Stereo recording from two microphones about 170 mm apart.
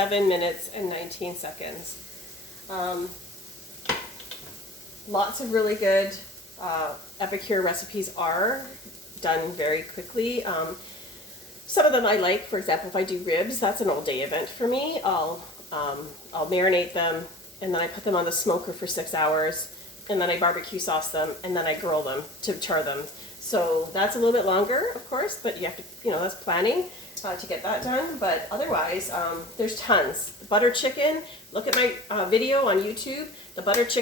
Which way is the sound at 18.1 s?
30° left (ahead or behind).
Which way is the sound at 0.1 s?
35° left (ahead or behind).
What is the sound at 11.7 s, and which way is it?
Speech, 30° left (ahead or behind).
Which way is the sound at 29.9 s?
25° left (ahead or behind).